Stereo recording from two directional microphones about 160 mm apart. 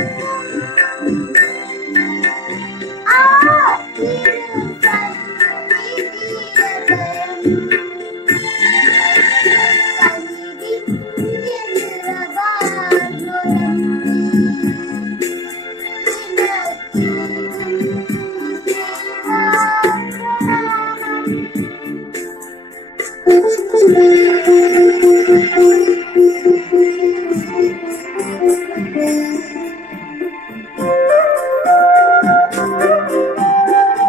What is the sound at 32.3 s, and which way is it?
Flute, 45° left (ahead or behind).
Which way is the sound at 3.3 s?
25° left (ahead or behind).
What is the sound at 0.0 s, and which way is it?
Music, 25° left (ahead or behind).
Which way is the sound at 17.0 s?
25° left (ahead or behind).